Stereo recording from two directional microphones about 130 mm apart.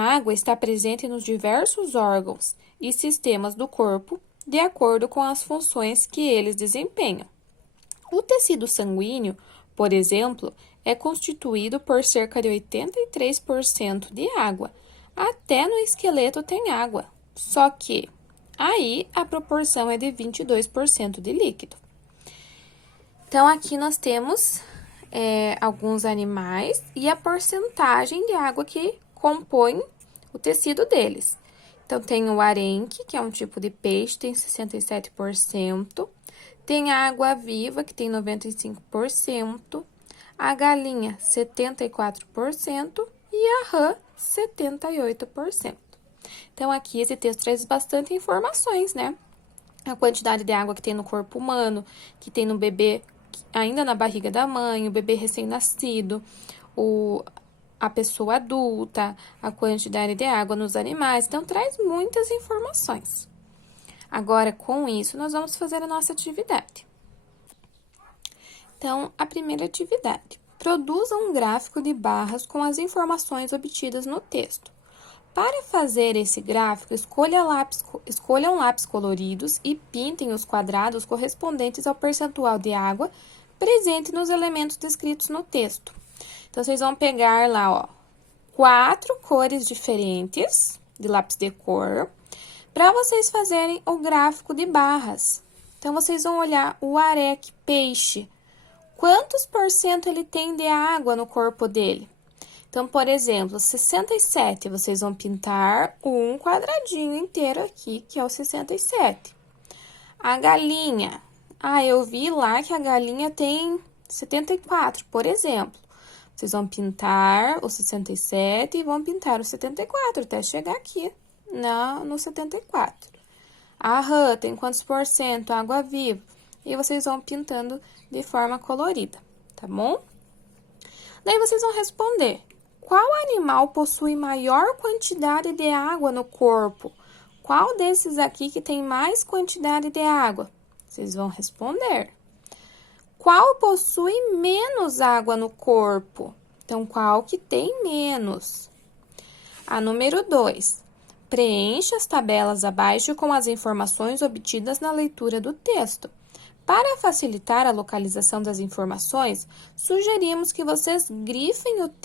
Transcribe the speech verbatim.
A água está presente nos diversos órgãos e sistemas do corpo, de acordo com as funções que eles desempenham. O tecido sanguíneo, por exemplo, é constituído por cerca de oitenta e três por cento de água. Até no esqueleto tem água, só que aí a proporção é de vinte e dois por cento de líquido. Então, aqui nós temos é, alguns animais e a porcentagem de água que compõe o tecido deles. Então, tem o arenque, que é um tipo de peixe, tem sessenta e sete por cento. Tem a água-viva, que tem noventa e cinco por cento. A galinha, setenta e quatro por cento. E a rã, setenta e oito por cento. Então, aqui esse texto traz bastante informações, né? A quantidade de água que tem no corpo humano, que tem no bebê ainda na barriga da mãe, o bebê recém-nascido, o... a pessoa adulta, a quantidade de água nos animais. Então, traz muitas informações. Agora, com isso, nós vamos fazer a nossa atividade. Então, a primeira atividade. Produza um gráfico de barras com as informações obtidas no texto. Para fazer esse gráfico, escolha, lápis, escolha um lápis coloridos e pintem os quadrados correspondentes ao percentual de água presente nos elementos descritos no texto. Então, vocês vão pegar lá, ó, quatro cores diferentes de lápis de cor para vocês fazerem o gráfico de barras. Então, vocês vão olhar o areque, peixe. Quantos por cento ele tem de água no corpo dele? Então, por exemplo, sessenta e sete, vocês vão pintar um quadradinho inteiro aqui, que é o sessenta e sete. A galinha. Ah, eu vi lá que a galinha tem setenta e quatro, por exemplo. Vocês vão pintar o sessenta e sete e vão pintar o setenta e quatro, até chegar aqui na, no setenta e quatro. A rã tem quantos por cento? Água viva. E vocês vão pintando de forma colorida, tá bom? Daí, vocês vão responder. Qual animal possui maior quantidade de água no corpo? Qual desses aqui que tem mais quantidade de água? Vocês vão responder. Qual possui menos água no corpo? Então, qual que tem menos? A número dois. Preencha as tabelas abaixo com as informações obtidas na leitura do texto. Para facilitar a localização das informações, sugerimos que vocês grifem o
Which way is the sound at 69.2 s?
40° left (ahead or behind).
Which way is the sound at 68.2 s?
45° left (ahead or behind).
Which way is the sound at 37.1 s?
30° left (ahead or behind).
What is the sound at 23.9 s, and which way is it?
A woman's voice, 35° left (ahead or behind).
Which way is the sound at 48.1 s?
20° left (ahead or behind).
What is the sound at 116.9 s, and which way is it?
Speech, 30° left (ahead or behind).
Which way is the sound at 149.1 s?
35° left (ahead or behind).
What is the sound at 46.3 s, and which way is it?
Speech, 40° left (ahead or behind).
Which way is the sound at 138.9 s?
30° left (ahead or behind).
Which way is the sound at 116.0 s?
30° left (ahead or behind).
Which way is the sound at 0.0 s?
40° left (ahead or behind).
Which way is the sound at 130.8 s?
30° left (ahead or behind).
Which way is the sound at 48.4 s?
35° left (ahead or behind).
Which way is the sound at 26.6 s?
30° left (ahead or behind).